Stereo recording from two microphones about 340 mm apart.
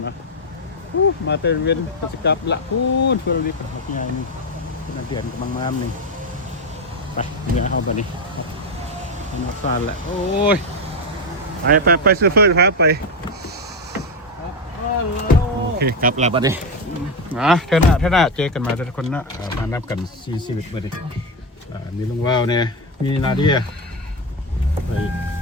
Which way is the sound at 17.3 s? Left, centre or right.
Centre.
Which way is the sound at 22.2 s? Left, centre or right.
Centre.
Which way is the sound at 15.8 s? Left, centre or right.
Right.